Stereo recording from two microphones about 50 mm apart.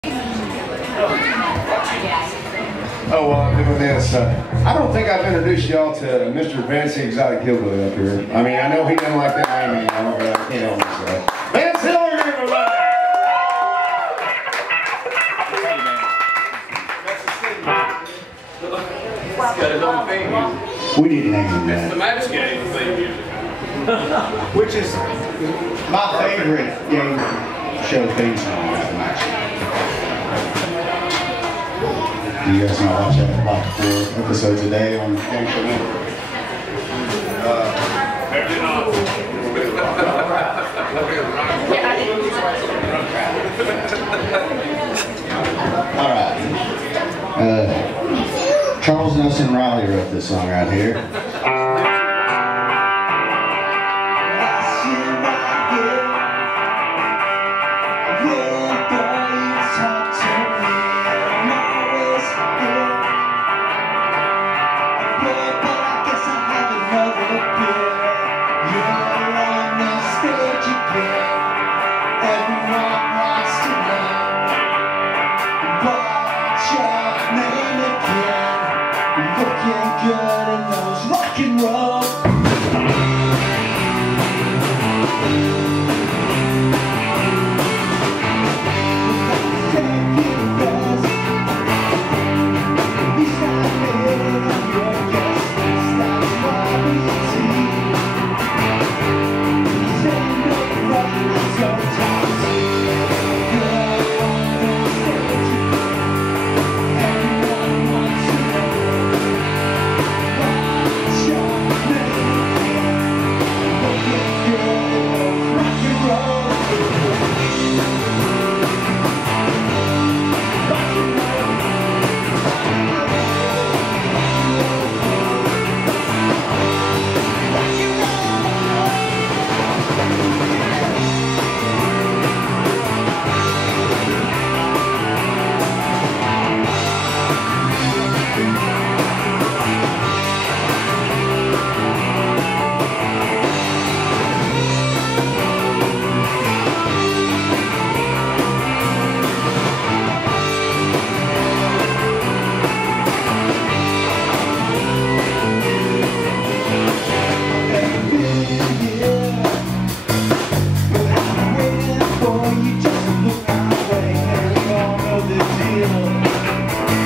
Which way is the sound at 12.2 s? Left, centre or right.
Right.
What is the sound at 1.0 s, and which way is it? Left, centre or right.
Children playing, left.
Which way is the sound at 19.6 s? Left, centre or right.
Centre.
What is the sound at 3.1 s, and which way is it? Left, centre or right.
A man's voice, centre.